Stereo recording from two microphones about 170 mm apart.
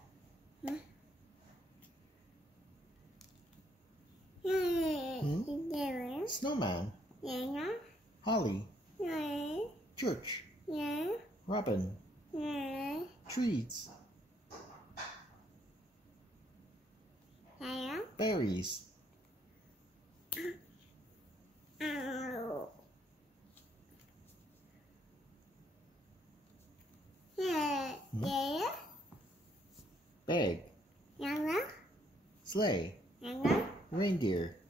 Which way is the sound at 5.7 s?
Centre (ahead or behind).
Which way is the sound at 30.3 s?
25° left (ahead or behind).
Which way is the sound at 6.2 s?
25° left (ahead or behind).